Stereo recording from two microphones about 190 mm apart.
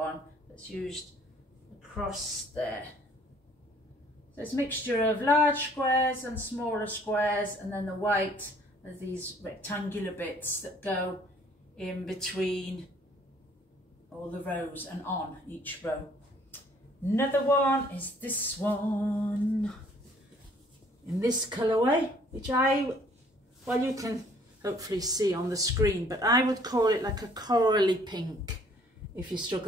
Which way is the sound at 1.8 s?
Centre (ahead or behind).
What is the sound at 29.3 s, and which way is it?
Speech, 25° right (ahead or behind).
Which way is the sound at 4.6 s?
10° left (ahead or behind).